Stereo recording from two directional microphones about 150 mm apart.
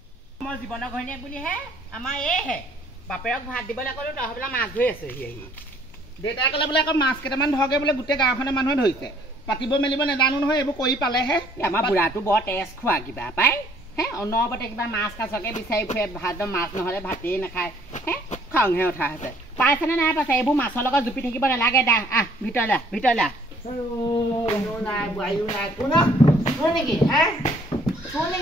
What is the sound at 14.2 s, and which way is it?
A woman's voice, 20° left (ahead or behind).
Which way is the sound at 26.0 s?
40° left (ahead or behind).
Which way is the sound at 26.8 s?
25° left (ahead or behind).